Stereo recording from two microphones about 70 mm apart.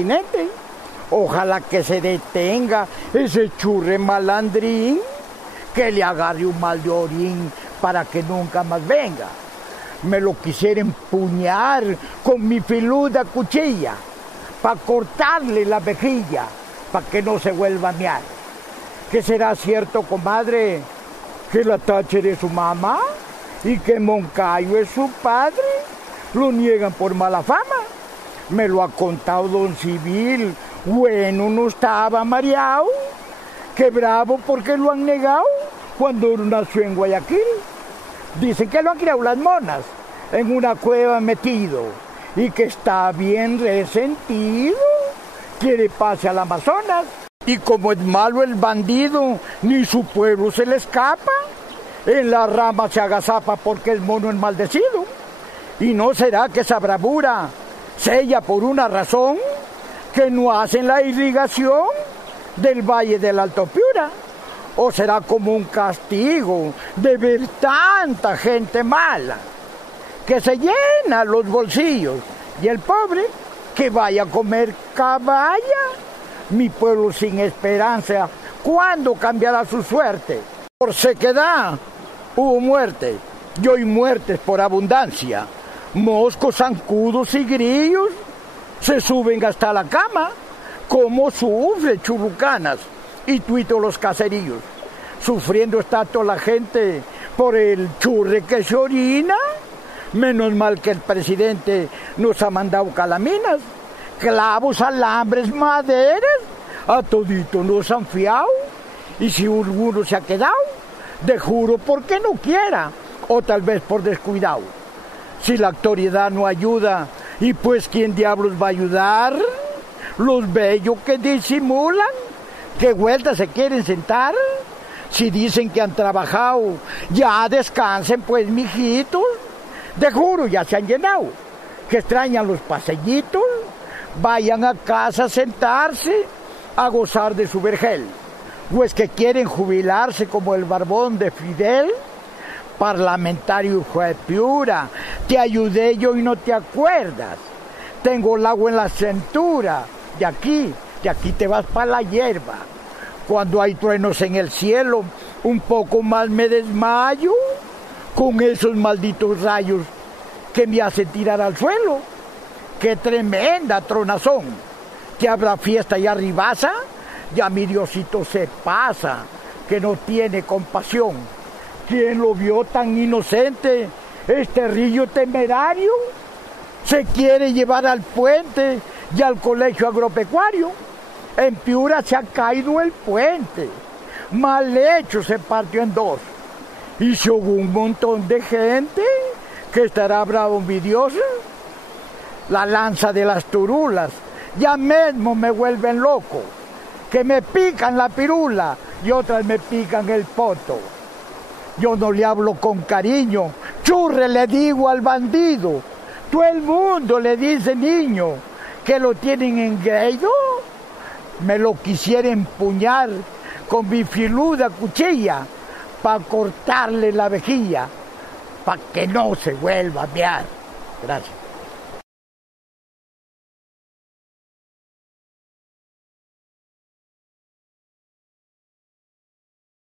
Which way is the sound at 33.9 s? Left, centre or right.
Right.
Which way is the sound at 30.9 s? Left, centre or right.
Centre.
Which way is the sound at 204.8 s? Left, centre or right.
Centre.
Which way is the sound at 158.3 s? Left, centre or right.
Centre.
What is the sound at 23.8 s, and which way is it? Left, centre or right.
Speech, centre.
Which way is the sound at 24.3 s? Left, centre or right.
Right.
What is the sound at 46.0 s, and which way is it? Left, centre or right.
Speech, right.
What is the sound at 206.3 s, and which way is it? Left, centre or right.
Speech, right.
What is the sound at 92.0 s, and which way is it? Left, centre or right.
Speech, right.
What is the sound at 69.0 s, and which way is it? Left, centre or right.
Rain, right.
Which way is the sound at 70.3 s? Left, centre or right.
Centre.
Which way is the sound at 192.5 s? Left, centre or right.
Right.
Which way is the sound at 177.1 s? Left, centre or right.
Centre.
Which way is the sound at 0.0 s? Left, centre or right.
Right.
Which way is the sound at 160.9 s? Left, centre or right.
Right.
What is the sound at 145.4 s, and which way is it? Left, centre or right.
Speech, centre.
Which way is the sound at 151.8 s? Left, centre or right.
Right.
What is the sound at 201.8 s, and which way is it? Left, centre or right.
Speech, right.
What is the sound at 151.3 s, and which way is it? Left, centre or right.
Speech, centre.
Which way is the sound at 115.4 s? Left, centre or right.
Right.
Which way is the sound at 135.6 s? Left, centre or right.
Centre.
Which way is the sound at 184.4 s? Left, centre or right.
Right.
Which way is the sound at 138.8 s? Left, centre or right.
Centre.